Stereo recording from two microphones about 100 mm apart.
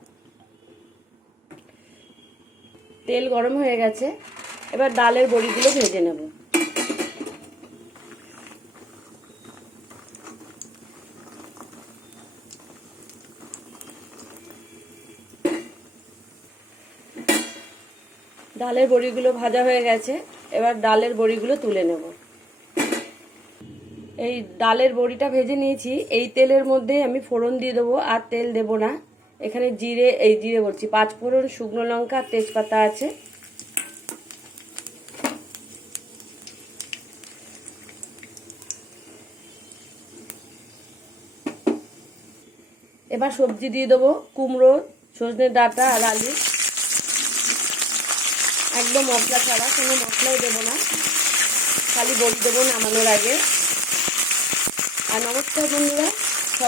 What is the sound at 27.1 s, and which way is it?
A woman's voice, 15° right (ahead or behind).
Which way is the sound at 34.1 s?
35° right (ahead or behind).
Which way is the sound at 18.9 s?
10° right (ahead or behind).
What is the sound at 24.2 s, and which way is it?
A woman's voice, 10° right (ahead or behind).